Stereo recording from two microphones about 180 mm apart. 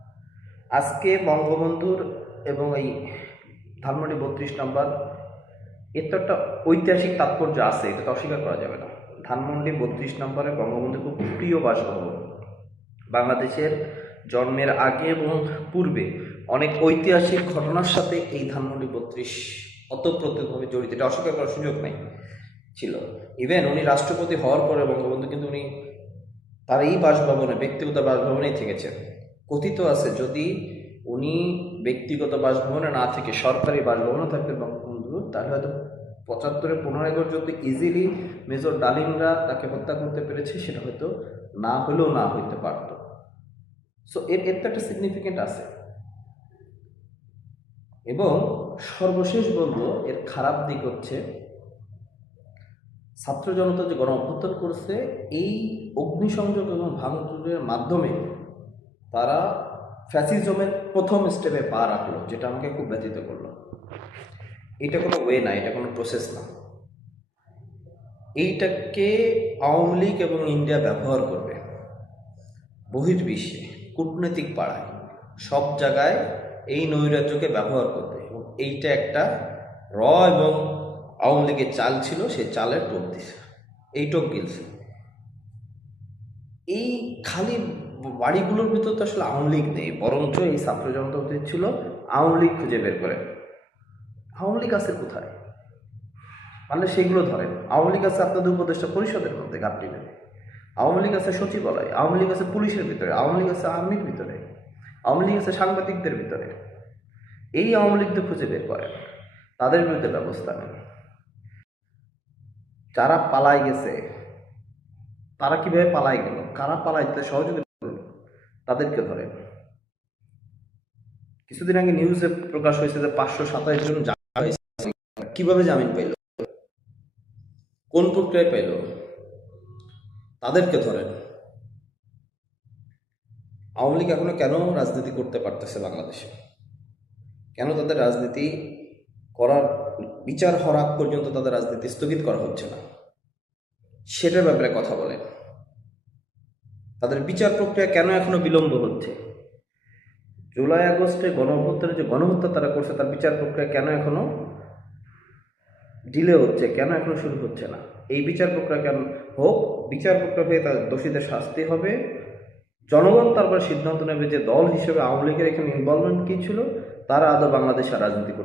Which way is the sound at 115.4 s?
15° left (ahead or behind).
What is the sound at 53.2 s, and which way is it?
A man's voice, 15° left (ahead or behind).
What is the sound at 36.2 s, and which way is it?
A man's voice, 20° left (ahead or behind).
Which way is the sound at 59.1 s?
15° left (ahead or behind).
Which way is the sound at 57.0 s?
15° left (ahead or behind).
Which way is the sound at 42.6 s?
15° left (ahead or behind).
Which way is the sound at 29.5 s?
Centre (ahead or behind).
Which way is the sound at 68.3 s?
Centre (ahead or behind).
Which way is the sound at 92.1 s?
15° left (ahead or behind).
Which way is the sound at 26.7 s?
5° left (ahead or behind).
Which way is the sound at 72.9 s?
Centre (ahead or behind).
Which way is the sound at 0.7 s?
15° left (ahead or behind).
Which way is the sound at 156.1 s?
15° left (ahead or behind).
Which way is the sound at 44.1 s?
15° left (ahead or behind).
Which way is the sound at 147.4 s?
Centre (ahead or behind).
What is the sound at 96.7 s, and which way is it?
A man's voice, 15° left (ahead or behind).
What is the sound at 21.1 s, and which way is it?
A man's voice, 5° left (ahead or behind).